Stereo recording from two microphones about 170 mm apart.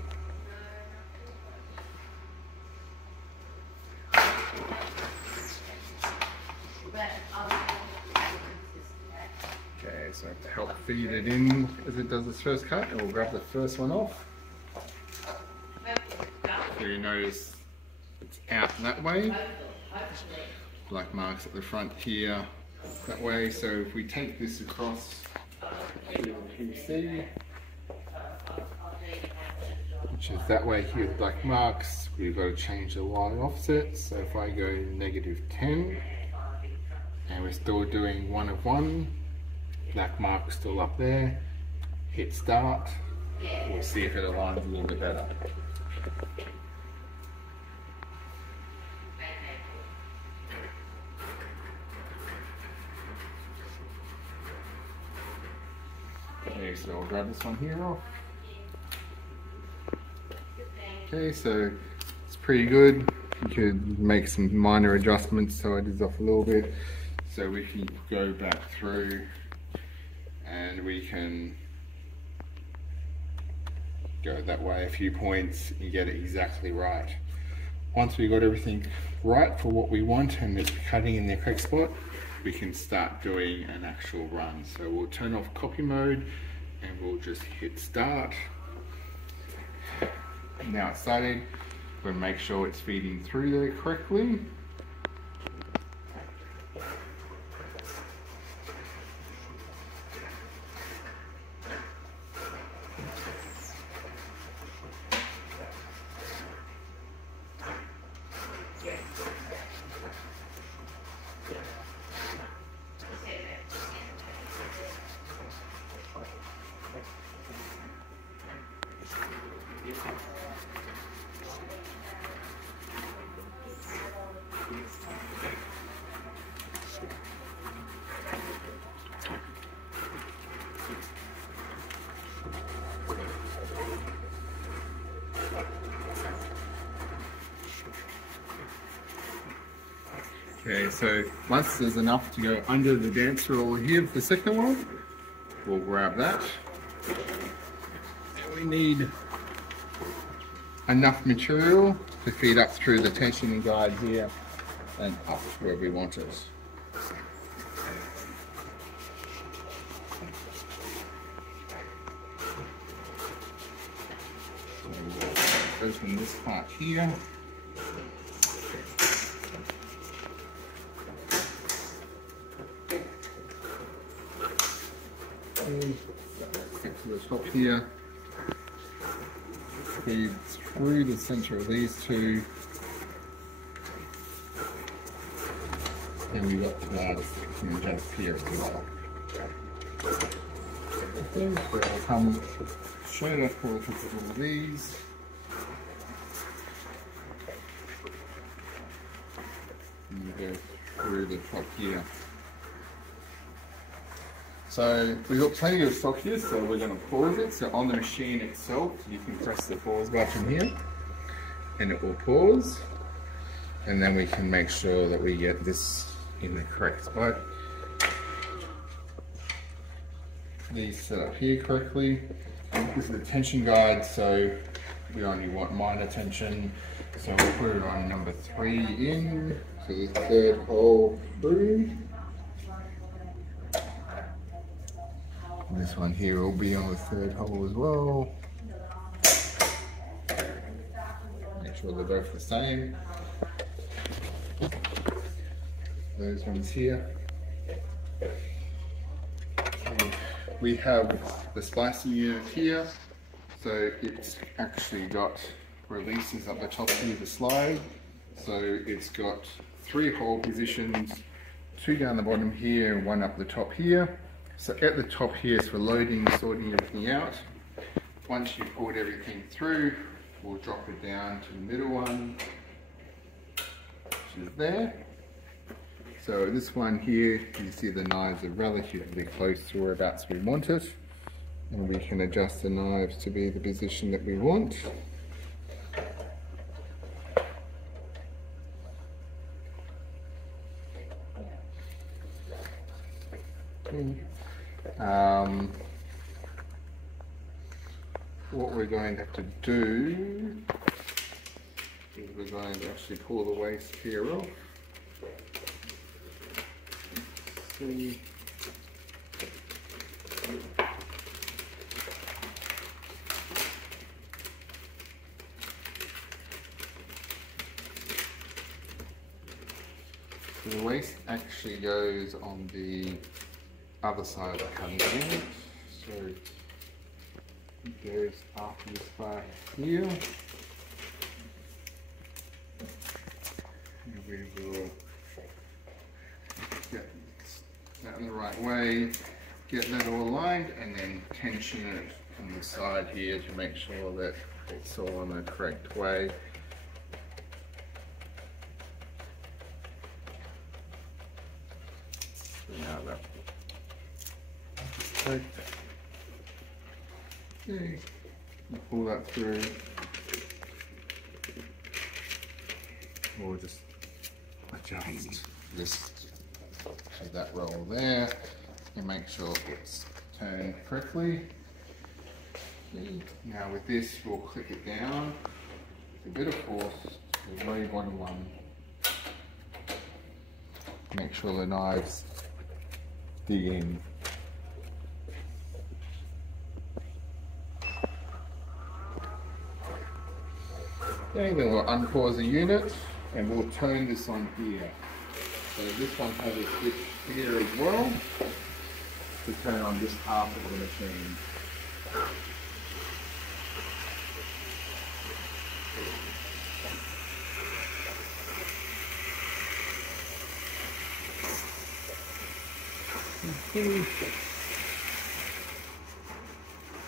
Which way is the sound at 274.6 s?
5° left (ahead or behind).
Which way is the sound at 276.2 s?
20° left (ahead or behind).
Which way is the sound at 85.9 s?
90° right.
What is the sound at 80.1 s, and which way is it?
Speech, 90° right.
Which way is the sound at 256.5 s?
30° left (ahead or behind).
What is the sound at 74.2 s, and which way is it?
Speech, 90° right.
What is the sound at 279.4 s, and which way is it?
Speech, 45° left (ahead or behind).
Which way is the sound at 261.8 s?
15° left (ahead or behind).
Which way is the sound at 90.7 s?
5° left (ahead or behind).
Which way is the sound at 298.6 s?
5° right (ahead or behind).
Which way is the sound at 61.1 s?
5° left (ahead or behind).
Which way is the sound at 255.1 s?
15° left (ahead or behind).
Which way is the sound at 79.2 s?
55° right (ahead or behind).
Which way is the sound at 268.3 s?
Centre (ahead or behind).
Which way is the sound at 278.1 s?
35° left (ahead or behind).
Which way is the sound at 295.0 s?
5° left (ahead or behind).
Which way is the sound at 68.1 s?
45° right (ahead or behind).